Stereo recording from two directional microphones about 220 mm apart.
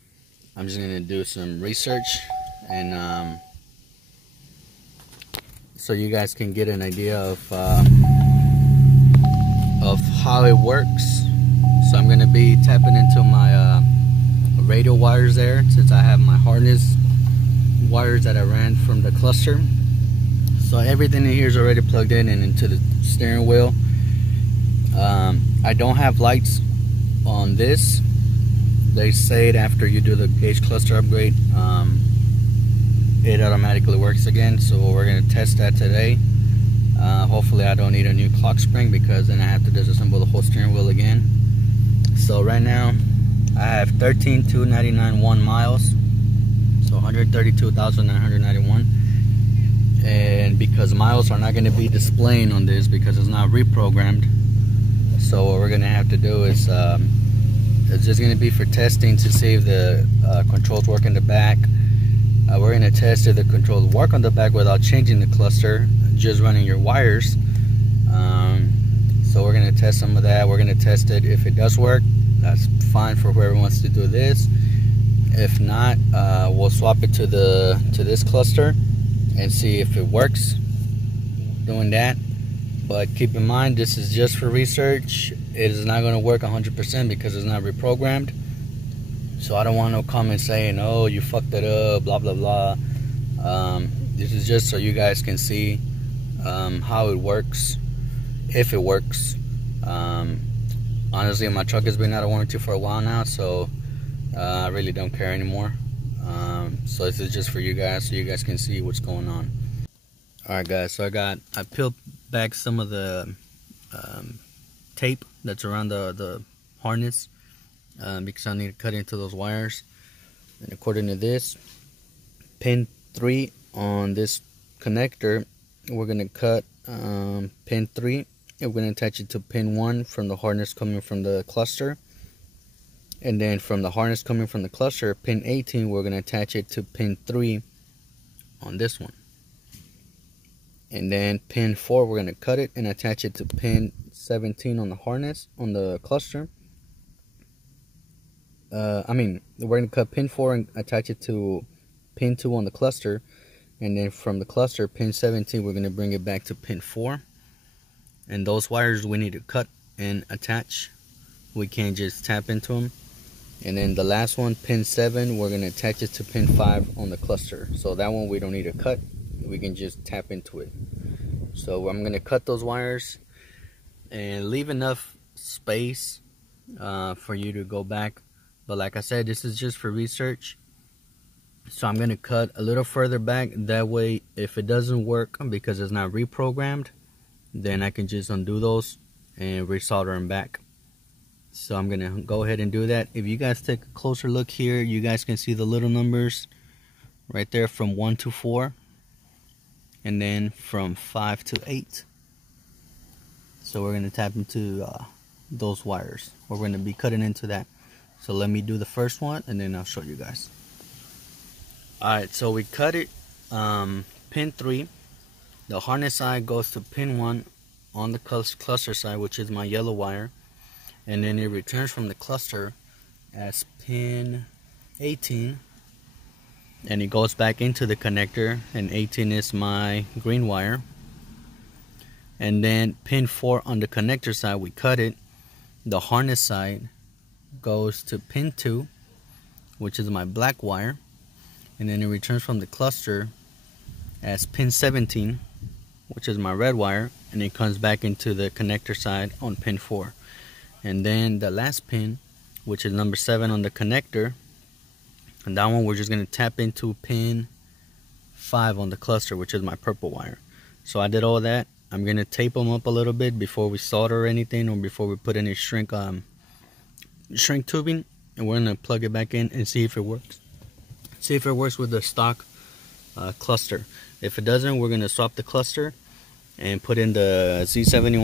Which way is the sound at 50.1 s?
Centre (ahead or behind).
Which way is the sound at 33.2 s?
10° right (ahead or behind).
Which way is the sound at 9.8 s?
Centre (ahead or behind).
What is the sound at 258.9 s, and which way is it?
Speech, 5° left (ahead or behind).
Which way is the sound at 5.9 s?
15° left (ahead or behind).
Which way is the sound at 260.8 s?
Centre (ahead or behind).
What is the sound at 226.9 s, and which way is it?
Speech, centre (ahead or behind).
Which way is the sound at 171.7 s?
5° right (ahead or behind).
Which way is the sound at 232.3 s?
10° left (ahead or behind).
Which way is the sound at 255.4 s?
10° left (ahead or behind).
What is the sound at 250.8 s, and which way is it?
Speech, 10° left (ahead or behind).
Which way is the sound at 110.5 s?
5° left (ahead or behind).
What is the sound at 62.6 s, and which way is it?
Speech, centre (ahead or behind).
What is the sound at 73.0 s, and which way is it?
Speech, centre (ahead or behind).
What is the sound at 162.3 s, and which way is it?
Speech, centre (ahead or behind).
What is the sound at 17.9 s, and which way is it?
Speech, 5° left (ahead or behind).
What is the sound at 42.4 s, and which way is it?
Speech, 5° left (ahead or behind).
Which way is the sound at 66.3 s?
Centre (ahead or behind).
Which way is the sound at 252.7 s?
10° left (ahead or behind).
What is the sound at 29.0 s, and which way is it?
Speech, 10° left (ahead or behind).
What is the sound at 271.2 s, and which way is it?
Speech, 15° left (ahead or behind).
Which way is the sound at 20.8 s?
5° left (ahead or behind).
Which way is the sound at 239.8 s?
10° left (ahead or behind).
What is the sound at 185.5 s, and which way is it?
Speech, 5° left (ahead or behind).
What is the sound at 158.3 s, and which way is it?
Speech, centre (ahead or behind).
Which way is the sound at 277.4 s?
35° left (ahead or behind).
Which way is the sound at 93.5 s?
5° right (ahead or behind).